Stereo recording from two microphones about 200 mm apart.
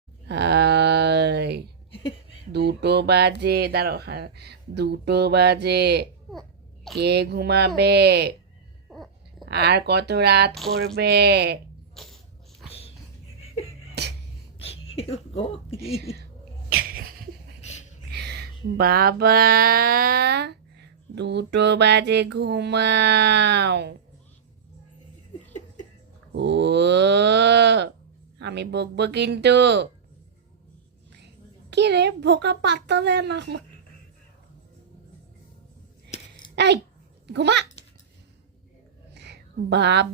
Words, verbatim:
High দুটো বাজে, দাঁড়াও, দুটো বাজে, কে ঘুমাবে? আর কত রাত করবে? বাবা দুটো বাজে, ঘুমাও। ও আমি বকবো কিন্তু। কি রে ভোকা পাত্তা দেয় না। এই ঘুমা বাবা।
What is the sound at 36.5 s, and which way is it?
Speech, 60° right (ahead or behind).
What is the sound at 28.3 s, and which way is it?
A child's voice, 60° right (ahead or behind).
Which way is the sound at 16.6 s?
50° right (ahead or behind).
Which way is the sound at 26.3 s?
60° right (ahead or behind).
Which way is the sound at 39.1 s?
60° right (ahead or behind).